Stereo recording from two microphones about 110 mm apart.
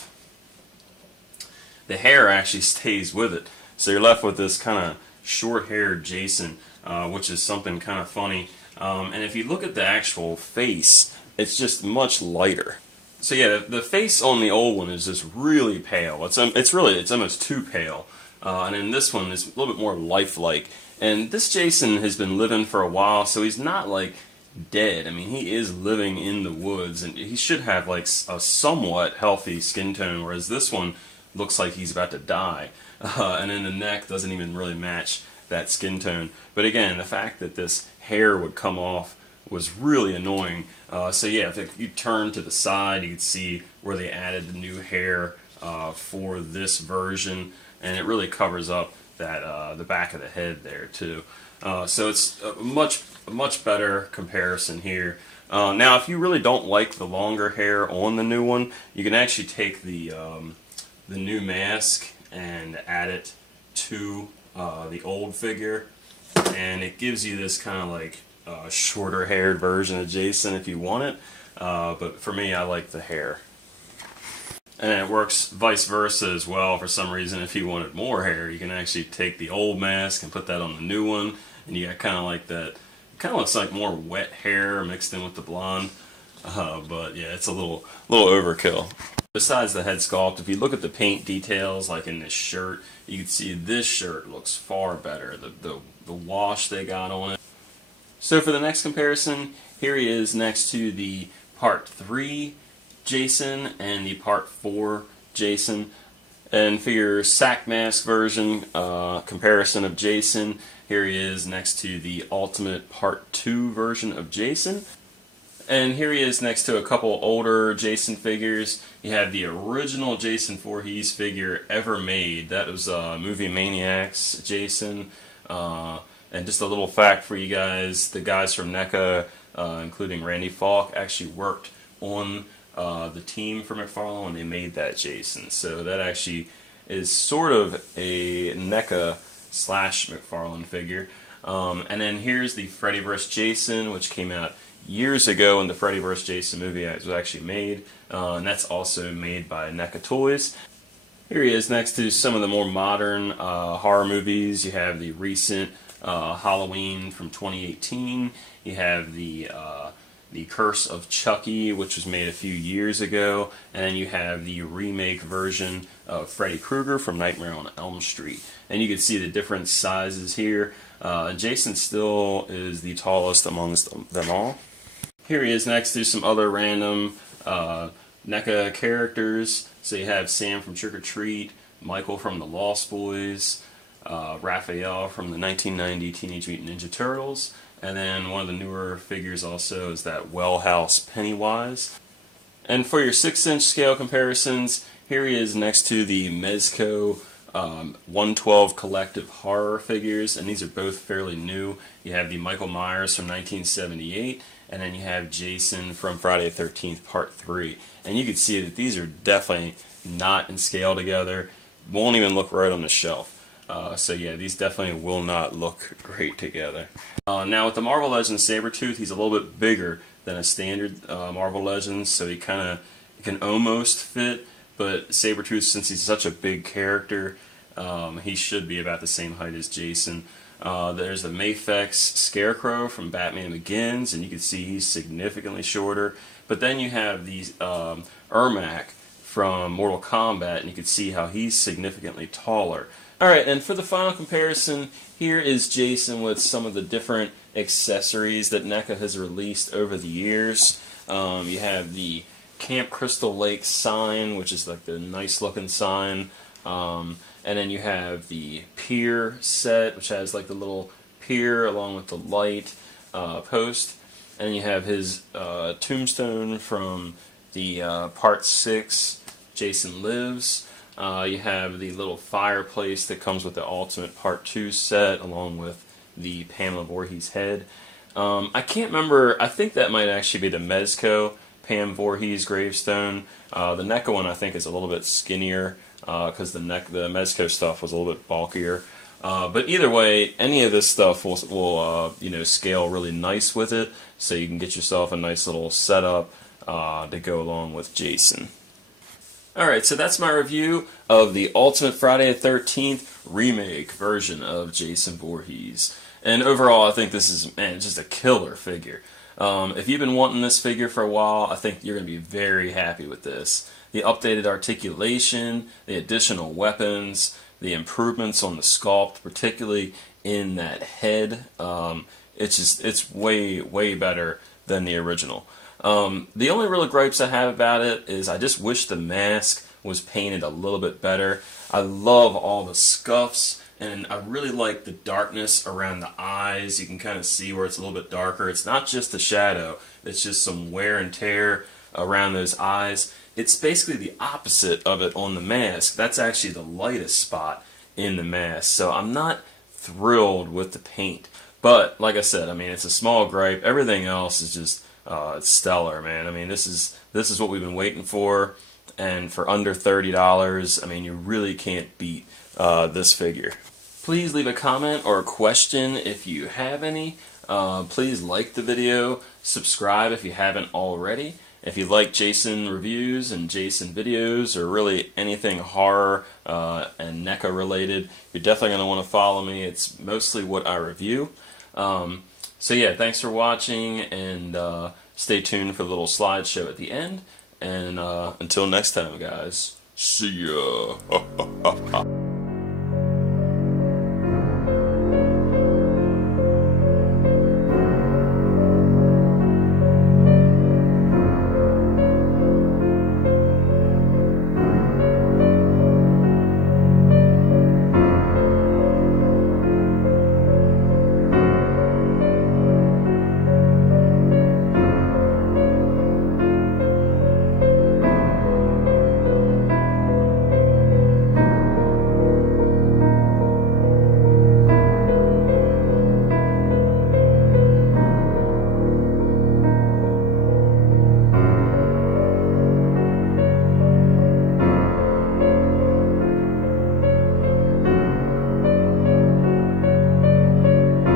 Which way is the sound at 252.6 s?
5° left (ahead or behind).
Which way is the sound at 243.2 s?
25° left (ahead or behind).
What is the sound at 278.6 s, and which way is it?
Speech, 20° left (ahead or behind).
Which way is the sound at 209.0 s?
25° left (ahead or behind).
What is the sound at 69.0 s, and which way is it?
Speech, 15° left (ahead or behind).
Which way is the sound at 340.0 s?
5° left (ahead or behind).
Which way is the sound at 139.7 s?
15° left (ahead or behind).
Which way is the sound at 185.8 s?
20° left (ahead or behind).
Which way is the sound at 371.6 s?
20° left (ahead or behind).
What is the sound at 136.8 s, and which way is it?
Speech, 15° left (ahead or behind).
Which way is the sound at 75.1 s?
10° left (ahead or behind).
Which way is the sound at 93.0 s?
5° left (ahead or behind).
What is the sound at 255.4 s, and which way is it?
Speech, 20° left (ahead or behind).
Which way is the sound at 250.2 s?
40° left (ahead or behind).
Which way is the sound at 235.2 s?
15° left (ahead or behind).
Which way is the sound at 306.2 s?
25° left (ahead or behind).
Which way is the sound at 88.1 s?
20° left (ahead or behind).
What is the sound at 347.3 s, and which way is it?
Speech, 15° left (ahead or behind).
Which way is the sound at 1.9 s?
5° left (ahead or behind).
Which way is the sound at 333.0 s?
5° left (ahead or behind).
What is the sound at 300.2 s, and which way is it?
Speech, 15° left (ahead or behind).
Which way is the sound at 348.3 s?
20° left (ahead or behind).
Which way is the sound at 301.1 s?
35° left (ahead or behind).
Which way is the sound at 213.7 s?
5° left (ahead or behind).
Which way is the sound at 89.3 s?
5° left (ahead or behind).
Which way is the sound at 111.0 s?
5° left (ahead or behind).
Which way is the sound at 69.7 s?
30° left (ahead or behind).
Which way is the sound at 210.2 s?
10° left (ahead or behind).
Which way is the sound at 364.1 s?
15° left (ahead or behind).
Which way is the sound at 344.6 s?
25° left (ahead or behind).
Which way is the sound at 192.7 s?
15° left (ahead or behind).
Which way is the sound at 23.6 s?
15° left (ahead or behind).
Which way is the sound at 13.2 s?
5° left (ahead or behind).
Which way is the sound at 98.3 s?
15° left (ahead or behind).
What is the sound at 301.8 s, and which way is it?
Speech, 35° left (ahead or behind).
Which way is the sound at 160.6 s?
10° left (ahead or behind).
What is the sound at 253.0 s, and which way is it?
Speech, 20° left (ahead or behind).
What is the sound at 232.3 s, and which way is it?
Speech, 10° left (ahead or behind).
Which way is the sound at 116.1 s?
5° left (ahead or behind).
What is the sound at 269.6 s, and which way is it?
Speech, 10° left (ahead or behind).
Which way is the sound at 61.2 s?
5° left (ahead or behind).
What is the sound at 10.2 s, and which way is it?
Speech, 15° left (ahead or behind).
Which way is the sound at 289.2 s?
5° left (ahead or behind).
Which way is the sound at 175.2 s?
5° left (ahead or behind).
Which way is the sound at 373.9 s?
25° left (ahead or behind).